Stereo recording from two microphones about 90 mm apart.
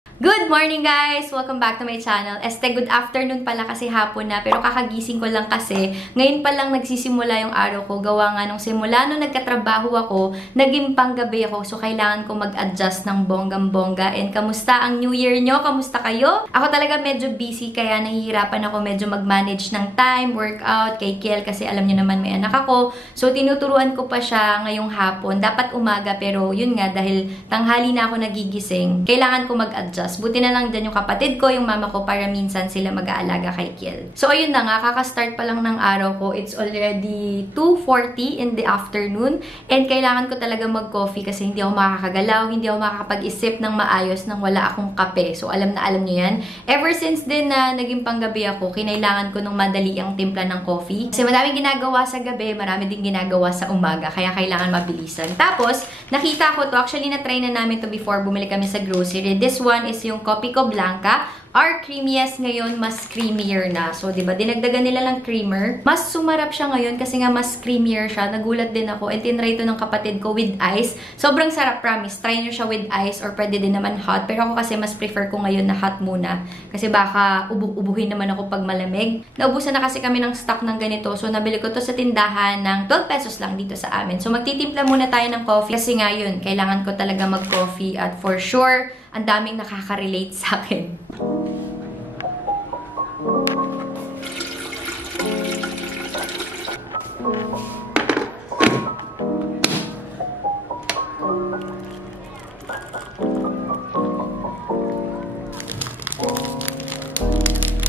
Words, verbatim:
Good morning guys! Welcome back to my channel. Este, good afternoon pala kasi hapon na, pero kakagising ko lang kasi ngayon pa lang nagsisimula yung araw ko. Gawa nga nung simula nung nagkatrabaho ako, naging panggabi ako, so kailangan ko mag-adjust ng bonggang-bongga. And kamusta ang New Year nyo? Kamusta kayo? Ako talaga medyo busy, kaya nahihirapan ako medyo mag-manage ng time, workout, kay Kiel, kasi alam nyo naman may anak ako. So tinuturuan ko pa siya ngayong hapon. Dapat umaga, pero yun nga, dahil tanghali na ako nagigising, kailangan ko mag-adjust. Buti na lang dyan yung kapatid ko, yung mama ko, para minsan sila mag-aalaga kay Kiel. So, ayun na nga, kakastart pa lang ng araw ko. It's already two forty in the afternoon. And kailangan ko talaga mag-coffee kasi hindi ako makakagalaw, hindi ako makakapag-isip ng maayos nang wala akong kape. So, alam na alam nyo yan. Ever since din na naging panggabi ako, kinailangan ko nung madali ang timpla ng coffee. Kasi madaming ginagawa sa gabi, marami din ginagawa sa umaga. Kaya kailangan mabilisan. Tapos, nakita ko to. Actually, na-try na namin to before bumili kami sa grocery. This one is yung Copico Blanca. Our creamiest ngayon, mas creamier na. So, diba, dinagdagan nila lang creamer. Mas sumarap siya ngayon kasi nga mas creamier siya. Nagulat din ako. And tinry ito ng kapatid ko with ice. Sobrang sarap, promise. Try nyo siya with ice or pwede din naman hot. Pero ako kasi mas prefer ko ngayon na hot muna. Kasi baka ubu-ubuhin naman ako pag malamig. Naubusan na kasi kami ng stock ng ganito. So, nabili ko to sa tindahan ng twelve pesos lang dito sa amin. So, magtitimpla muna tayo ng coffee. Kasi nga yun, kailangan ko talaga mag-coffee. At for sure, ang daming nakaka-relate sa akin.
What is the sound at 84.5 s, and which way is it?
A woman's voice, 5° left (ahead or behind).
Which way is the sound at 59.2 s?
Centre (ahead or behind).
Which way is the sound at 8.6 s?
15° right (ahead or behind).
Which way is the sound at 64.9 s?
Centre (ahead or behind).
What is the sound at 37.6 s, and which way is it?
A woman's voice, centre (ahead or behind).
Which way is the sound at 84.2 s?
15° left (ahead or behind).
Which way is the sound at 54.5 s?
20° right (ahead or behind).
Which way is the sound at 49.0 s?
5° right (ahead or behind).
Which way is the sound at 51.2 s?
Centre (ahead or behind).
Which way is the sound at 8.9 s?
Centre (ahead or behind).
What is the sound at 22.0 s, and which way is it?
A woman's voice, centre (ahead or behind).